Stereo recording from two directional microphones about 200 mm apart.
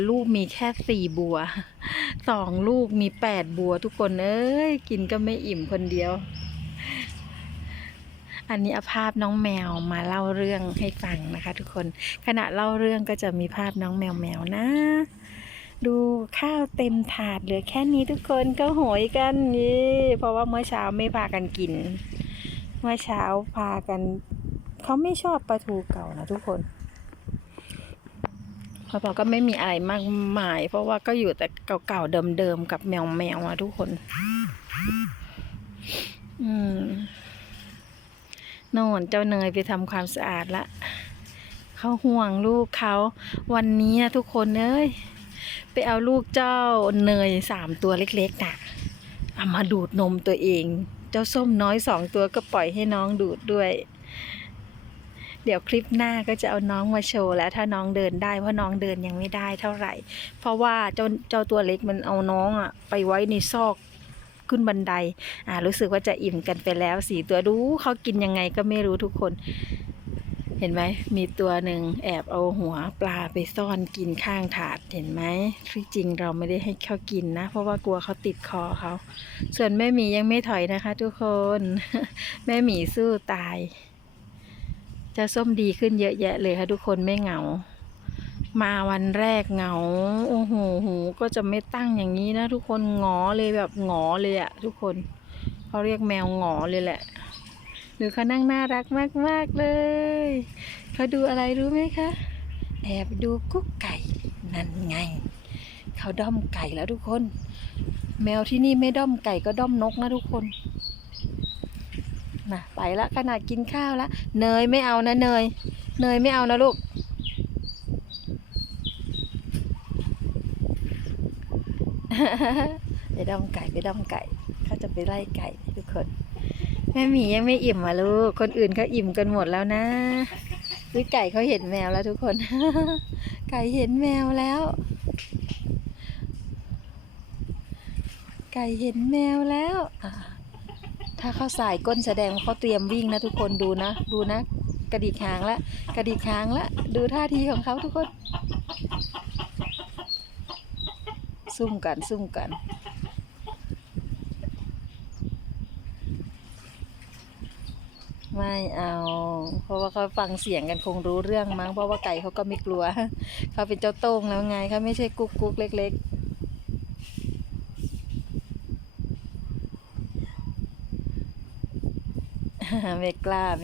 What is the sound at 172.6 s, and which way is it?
Speech, 5° left (ahead or behind).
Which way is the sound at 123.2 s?
5° left (ahead or behind).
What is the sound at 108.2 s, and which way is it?
Speech, centre (ahead or behind).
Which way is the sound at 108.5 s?
Centre (ahead or behind).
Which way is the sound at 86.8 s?
Centre (ahead or behind).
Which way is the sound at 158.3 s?
5° left (ahead or behind).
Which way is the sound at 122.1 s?
5° left (ahead or behind).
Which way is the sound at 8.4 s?
Centre (ahead or behind).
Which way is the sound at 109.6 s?
15° left (ahead or behind).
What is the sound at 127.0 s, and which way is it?
Speech, 5° right (ahead or behind).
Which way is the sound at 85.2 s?
5° right (ahead or behind).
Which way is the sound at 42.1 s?
Centre (ahead or behind).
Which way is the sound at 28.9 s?
Centre (ahead or behind).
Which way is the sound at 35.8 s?
5° right (ahead or behind).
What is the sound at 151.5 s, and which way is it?
Speech, centre (ahead or behind).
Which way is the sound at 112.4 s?
5° left (ahead or behind).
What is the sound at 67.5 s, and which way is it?
Speech, 15° left (ahead or behind).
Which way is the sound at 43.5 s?
Centre (ahead or behind).